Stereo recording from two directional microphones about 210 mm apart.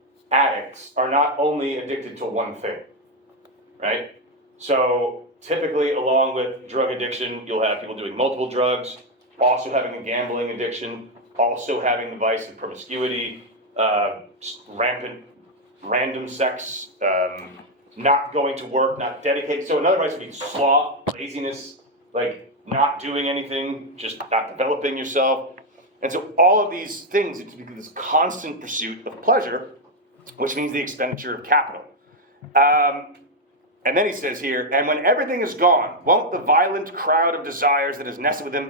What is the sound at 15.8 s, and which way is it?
A man's voice, 35° right (ahead or behind).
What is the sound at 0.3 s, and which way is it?
A man's voice, 35° right (ahead or behind).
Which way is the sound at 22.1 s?
30° right (ahead or behind).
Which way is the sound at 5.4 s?
35° right (ahead or behind).